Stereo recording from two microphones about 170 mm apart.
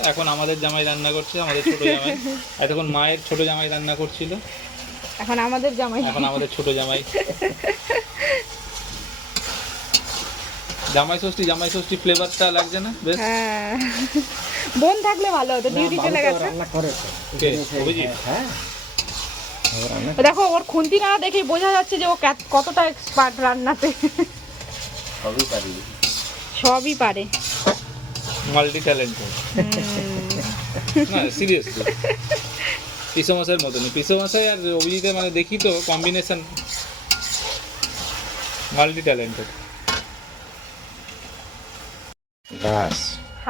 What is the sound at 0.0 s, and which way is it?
Speech, 50° left (ahead or behind).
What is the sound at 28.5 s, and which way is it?
Speech, 50° left (ahead or behind).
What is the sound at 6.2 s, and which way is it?
Speech, 40° left (ahead or behind).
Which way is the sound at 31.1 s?
50° left (ahead or behind).